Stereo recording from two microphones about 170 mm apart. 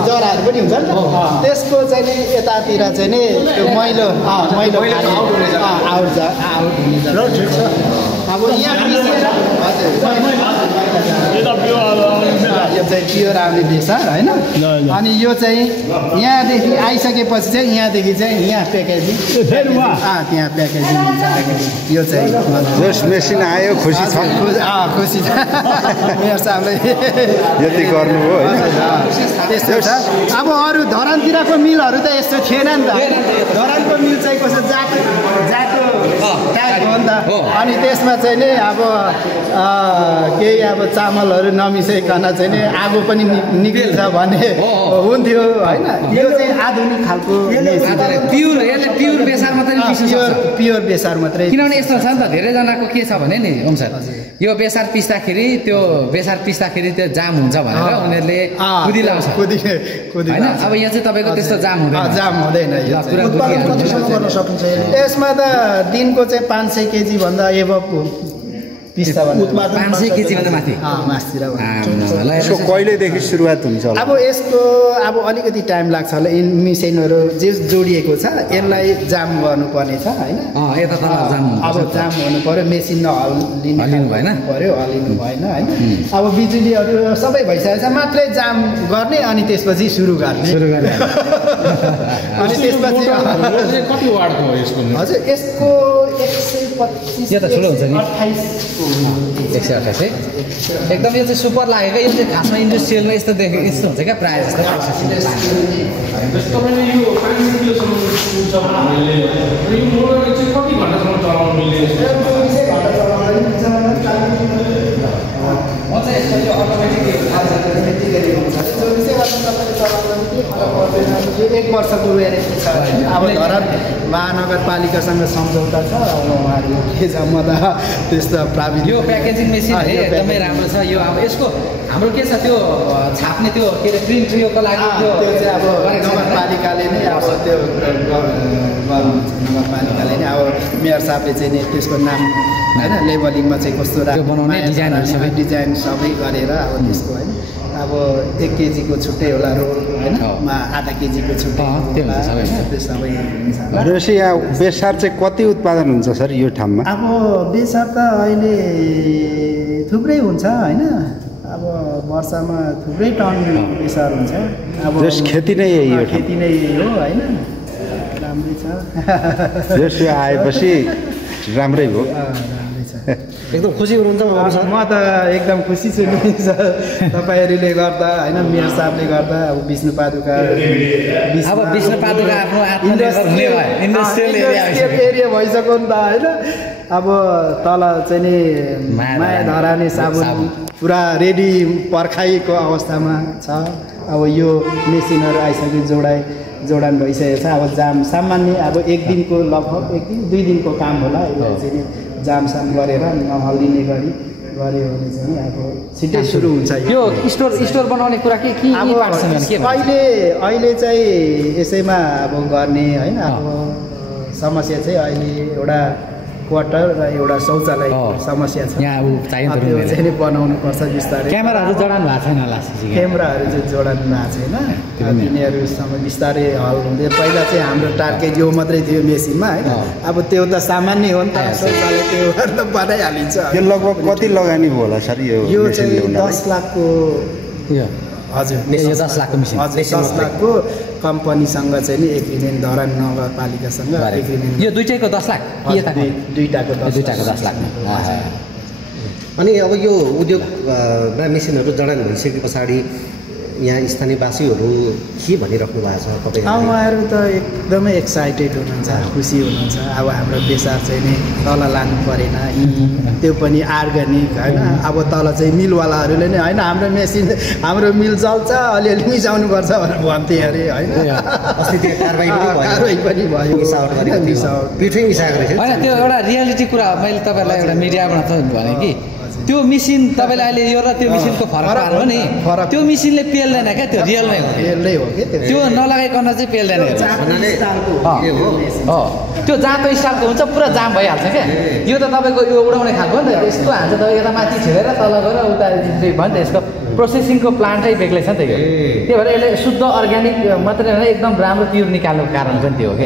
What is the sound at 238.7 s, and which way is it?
Speech, 80° right.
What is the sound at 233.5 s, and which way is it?
A man's voice, 20° right (ahead or behind).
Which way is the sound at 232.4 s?
Centre (ahead or behind).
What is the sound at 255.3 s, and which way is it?
A man's voice, 90° right.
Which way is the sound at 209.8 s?
5° right (ahead or behind).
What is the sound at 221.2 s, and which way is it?
Speech, 45° left (ahead or behind).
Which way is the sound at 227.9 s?
5° right (ahead or behind).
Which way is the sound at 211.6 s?
5° right (ahead or behind).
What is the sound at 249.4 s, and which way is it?
A man's voice, 90° right.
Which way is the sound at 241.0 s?
10° right (ahead or behind).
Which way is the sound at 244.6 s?
30° left (ahead or behind).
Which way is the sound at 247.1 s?
30° left (ahead or behind).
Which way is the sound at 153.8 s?
5° right (ahead or behind).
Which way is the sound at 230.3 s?
15° right (ahead or behind).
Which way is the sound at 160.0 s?
Centre (ahead or behind).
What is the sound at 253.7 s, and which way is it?
Speech, 75° right (ahead or behind).